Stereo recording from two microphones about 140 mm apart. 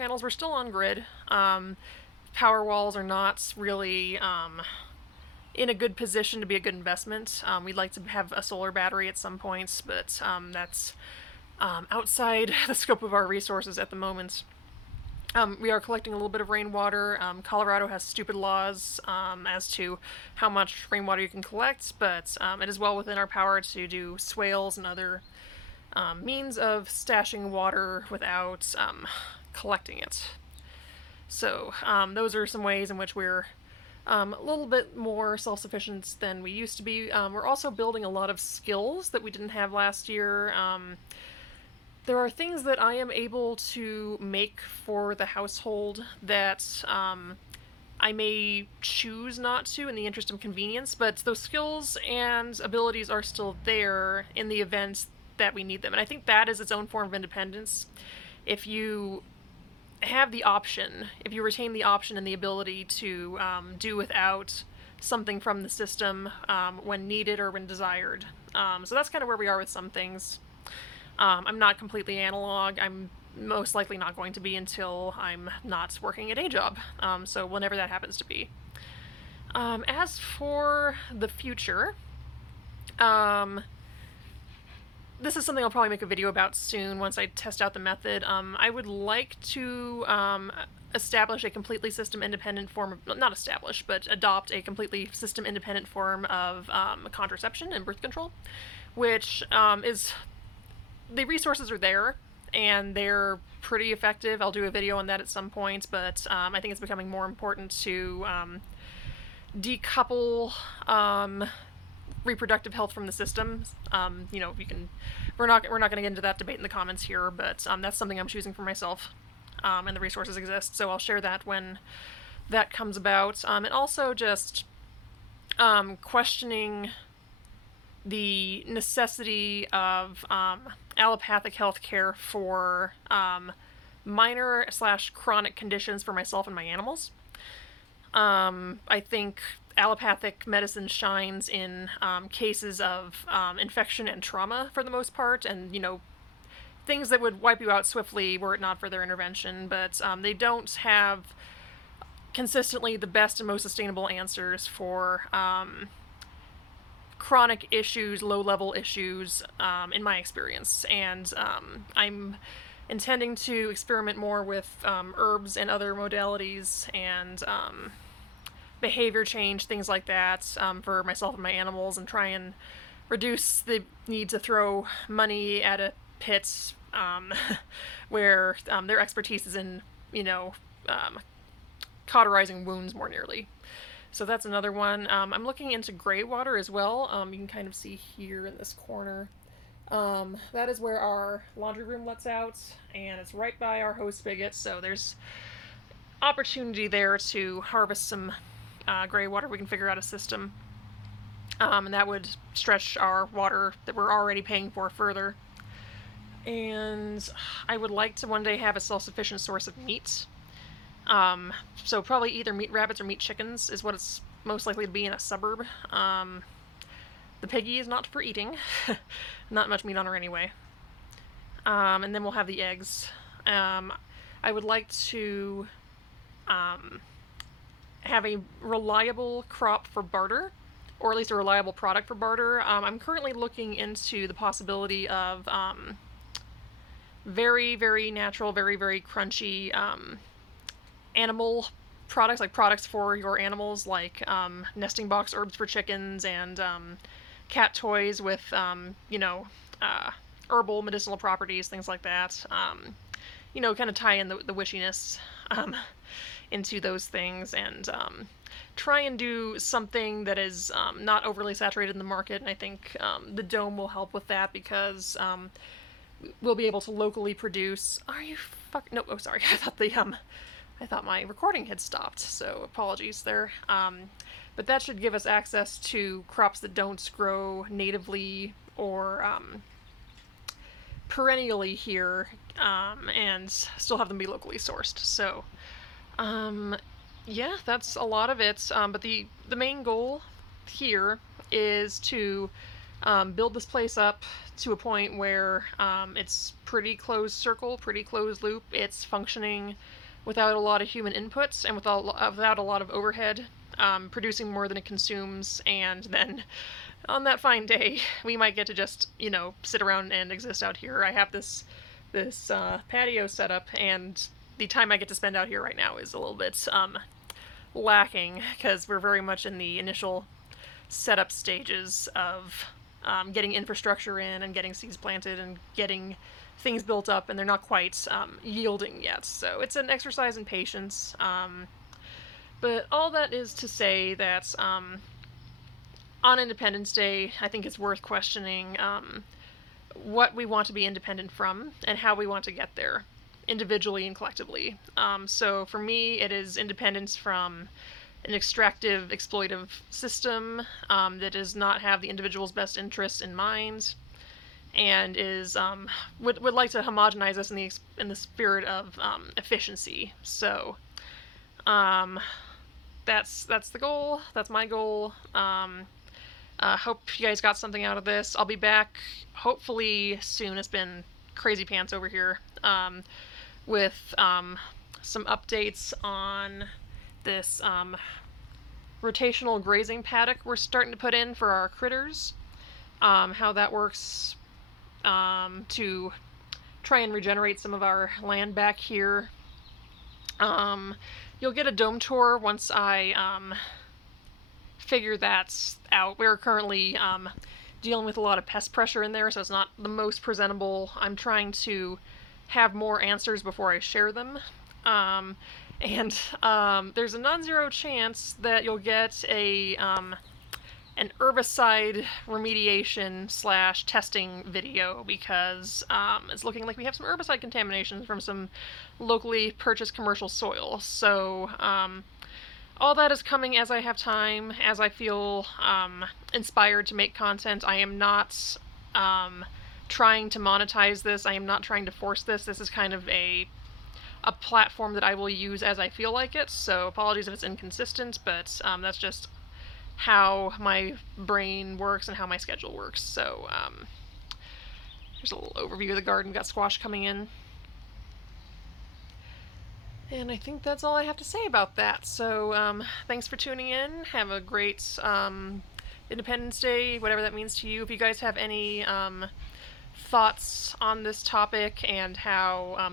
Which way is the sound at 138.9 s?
15° left (ahead or behind).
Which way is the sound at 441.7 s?
30° left (ahead or behind).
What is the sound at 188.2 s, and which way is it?
Speech, 75° left (ahead or behind).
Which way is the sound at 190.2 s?
40° left (ahead or behind).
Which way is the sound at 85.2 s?
10° left (ahead or behind).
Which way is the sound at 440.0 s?
10° left (ahead or behind).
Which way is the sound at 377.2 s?
30° left (ahead or behind).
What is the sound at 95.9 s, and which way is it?
A woman's voice, 35° left (ahead or behind).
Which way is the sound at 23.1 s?
10° left (ahead or behind).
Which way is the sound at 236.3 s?
5° left (ahead or behind).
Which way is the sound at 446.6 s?
30° left (ahead or behind).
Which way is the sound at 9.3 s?
25° left (ahead or behind).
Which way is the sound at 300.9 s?
15° left (ahead or behind).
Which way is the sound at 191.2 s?
55° left (ahead or behind).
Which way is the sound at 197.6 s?
25° left (ahead or behind).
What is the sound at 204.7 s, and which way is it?
Speech, 35° left (ahead or behind).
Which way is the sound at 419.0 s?
10° left (ahead or behind).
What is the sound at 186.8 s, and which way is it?
Speech, 30° left (ahead or behind).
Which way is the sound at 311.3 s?
25° left (ahead or behind).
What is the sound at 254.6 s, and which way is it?
A woman's voice, 10° left (ahead or behind).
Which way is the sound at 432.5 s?
10° left (ahead or behind).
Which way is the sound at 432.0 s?
30° left (ahead or behind).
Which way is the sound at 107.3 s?
30° left (ahead or behind).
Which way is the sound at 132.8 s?
10° left (ahead or behind).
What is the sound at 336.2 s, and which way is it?
Speech, 15° left (ahead or behind).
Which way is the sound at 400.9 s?
30° left (ahead or behind).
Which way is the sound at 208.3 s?
15° left (ahead or behind).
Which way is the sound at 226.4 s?
20° left (ahead or behind).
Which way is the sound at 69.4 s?
20° left (ahead or behind).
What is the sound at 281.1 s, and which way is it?
Speech, 25° left (ahead or behind).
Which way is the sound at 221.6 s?
15° left (ahead or behind).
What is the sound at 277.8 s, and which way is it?
Speech, 30° left (ahead or behind).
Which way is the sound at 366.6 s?
5° left (ahead or behind).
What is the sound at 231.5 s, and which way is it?
A woman's voice, 15° left (ahead or behind).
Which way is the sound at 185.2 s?
15° left (ahead or behind).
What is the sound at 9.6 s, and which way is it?
Speech, 10° left (ahead or behind).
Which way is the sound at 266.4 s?
30° left (ahead or behind).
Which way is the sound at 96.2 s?
10° left (ahead or behind).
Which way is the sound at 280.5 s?
25° left (ahead or behind).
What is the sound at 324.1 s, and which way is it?
Speech, 20° left (ahead or behind).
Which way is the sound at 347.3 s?
15° left (ahead or behind).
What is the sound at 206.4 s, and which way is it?
Speech, centre (ahead or behind).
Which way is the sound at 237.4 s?
10° left (ahead or behind).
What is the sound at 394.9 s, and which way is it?
A woman's voice, 10° left (ahead or behind).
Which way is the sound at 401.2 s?
20° left (ahead or behind).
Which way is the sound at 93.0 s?
10° left (ahead or behind).